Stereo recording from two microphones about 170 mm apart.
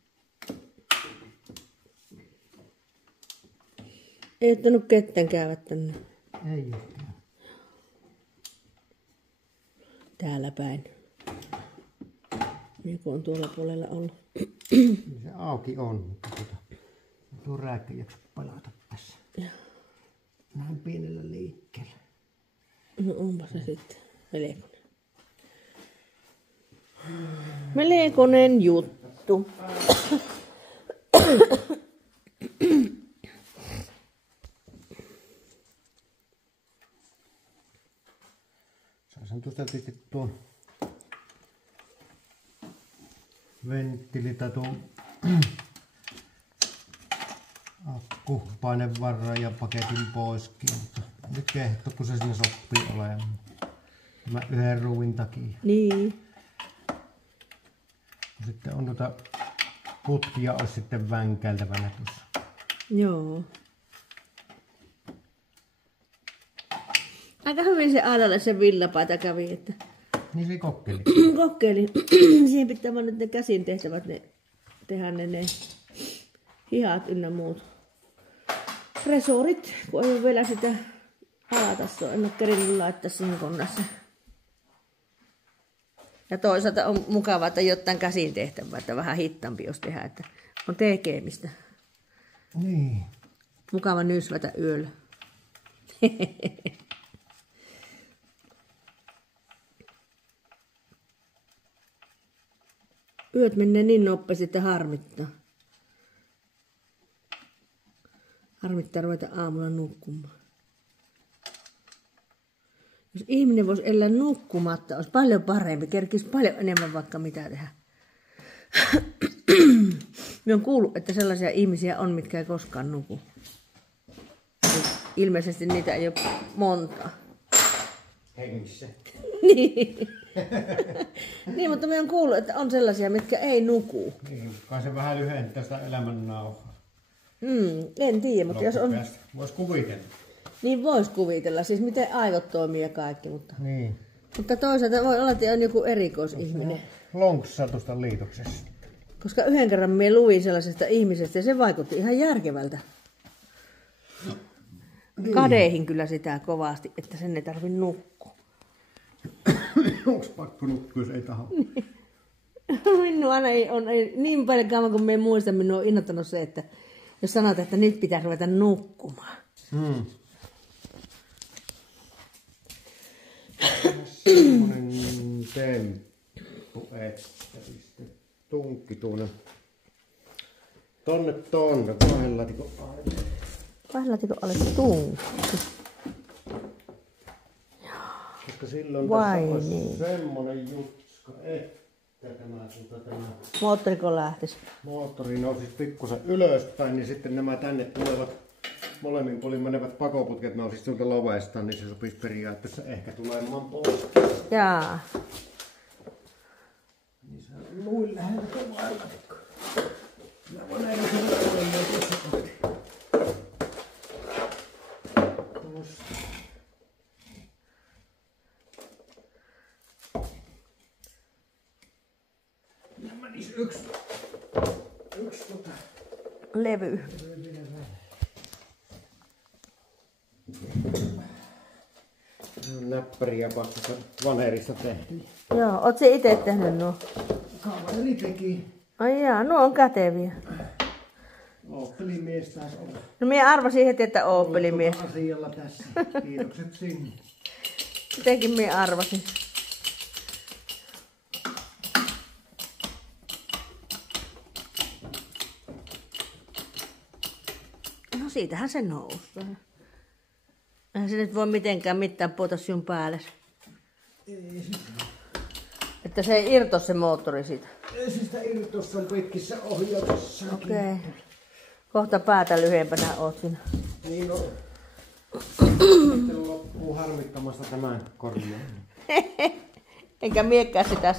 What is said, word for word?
Ei ottanut ketään käydä tänne. Ei ole. Täällä päin. Niin kuin on tuolla puolella ollut. Se auki on, mutta tuota, tuo rääkkä jaksa palata tässä. Mä oon pienellä liikkeellä. No onpa se sitten melkoinen. Melkoinen juttu. Saisin tuosta tietysti tuon venttiili tai tuon akkupainevarran ja paketin poiskin, mutta nyt kehto, kun se siinä sopii olemaan. Tämä yhden ruuvin takia. Niin. Sitten on tuota putkia olisi sitten vänkäiltävänä tuossa. Joo. Aika hyvin se Aalalle se villapaita kävi, että... Niin se kokeili. Kokeili. Siihen pitää vaan nyt ne käsin tehtävät, ne, tehdä ne, ne hihat ynnä muut. Resorit, kun ei ole vielä sitä alatassoa, en ole kerinyt laittaa siihen koneessa. Ja toisaalta on mukavaa, että jotain käsin tehtävää, että vähän hittampi jos tehdään, että on tekemistä. Niin. Mukava nysvätä yöllä. Yöt menee niin nopeasti, että harmittaa. Harmittaa ruveta aamulla nukkumaan. Jos ihminen voisi elää nukkumatta, olisi paljon parempi. Kerkisi paljon enemmän vaikka mitä tehdä. Minä olen kuullut, että sellaisia ihmisiä on, mitkä ei koskaan nuku. Ilmeisesti niitä ei ole monta. Hengissä. Niin. Niin, mutta minä olen kuullut, että on sellaisia, mitkä ei nuku. Niin, kai se vähän lyhentää sitä elämän nauhaa. Mm, en tiedä, mutta jos on... Voisi kuvitella. Niin voisi kuvitella, siis miten aivot toimii ja kaikki, mutta... Niin. Mutta toisaalta voi olla, että on joku erikoisihminen. Lonksaa tuosta liitoksessa. Koska yhden kerran minä luin sellaisesta ihmisestä ja se vaikutti ihan järkevältä. No. Niin. Kadehin kyllä sitä kovasti, että sen ei tarvitse nukkua. Onko pakko nukkua, jos ei taho? Minua aina ei, on, ei, niin paljon kauan kuin me muistan, minua on innoittanut se, että jos sanotaan, että nyt pitää ruveta nukkumaan. Hmm. Semmoinen temppu, että tunkki tuonne tonne tonne kahden laatikon alle. Kahden laatikon alle tunkki. Koska silloin vai tässä niin. Semmoinen jutska, että tämä, tuota, tämä moottoriko lähtisi? Moottori nousisi pikkusen ylöspäin, niin sitten nämä tänne tulevat molemmin puolin menevät pakoputket nousisi sieltä lovesta, niin se sopisi periaatteessa ehkä tulemaan pois. Jaa. Niin se on luin läheltä kovalla. Mä voin nähdä sen olemaan tuossa kohti. Tuossa. Ja menis yksi. Yksi tota. Levy. Näppäriä paksusta vanerista tehty. Joo, oot se itse tehnyt nuo? Kaavali teki. Ai jaa, nuo on käteviä. Ooppelimies taas olla. No minä arvasin heti, että ooppelimies. Tuota asialla tässä. Kiitokset sinne. Sitäkin minä arvasin. No siitähän se nousi. Eihän se nyt voi mitenkään mitään puota sinun päällesi. Ei sitä. Että se ei irto se moottori siitä. Ei se sitä irto, se on pitkissä ohjauksessa. Okei. Okay. Kohta päätä lyhyempänä oot siinä. Niin no. Sitten loppuu harmittamasta tämän korjaan. Enkä miekkää sitä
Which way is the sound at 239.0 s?
10° left (ahead or behind).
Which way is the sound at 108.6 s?
40° right (ahead or behind).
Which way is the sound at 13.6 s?
50° right (ahead or behind).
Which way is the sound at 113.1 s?
40° right (ahead or behind).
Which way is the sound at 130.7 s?
30° right (ahead or behind).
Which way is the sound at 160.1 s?
10° left (ahead or behind).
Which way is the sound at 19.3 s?
30° right (ahead or behind).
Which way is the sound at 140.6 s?
20° right (ahead or behind).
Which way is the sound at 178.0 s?
50° left (ahead or behind).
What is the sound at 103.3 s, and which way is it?
A man's voice, 40° right (ahead or behind).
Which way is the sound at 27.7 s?
15° right (ahead or behind).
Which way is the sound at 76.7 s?
35° right (ahead or behind).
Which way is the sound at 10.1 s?
30° right (ahead or behind).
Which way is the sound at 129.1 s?
35° right (ahead or behind).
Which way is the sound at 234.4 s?
50° left (ahead or behind).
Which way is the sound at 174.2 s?
35° left (ahead or behind).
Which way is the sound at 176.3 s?
25° left (ahead or behind).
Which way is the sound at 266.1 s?
10° left (ahead or behind).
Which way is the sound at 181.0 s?
70° left (ahead or behind).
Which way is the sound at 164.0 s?
25° right (ahead or behind).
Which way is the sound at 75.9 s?
35° right (ahead or behind).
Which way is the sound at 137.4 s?
20° right (ahead or behind).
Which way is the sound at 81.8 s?
35° right (ahead or behind).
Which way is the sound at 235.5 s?
20° left (ahead or behind).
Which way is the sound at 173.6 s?
30° left (ahead or behind).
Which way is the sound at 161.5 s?
20° right (ahead or behind).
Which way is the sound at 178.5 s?
55° left (ahead or behind).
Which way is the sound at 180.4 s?
50° left (ahead or behind).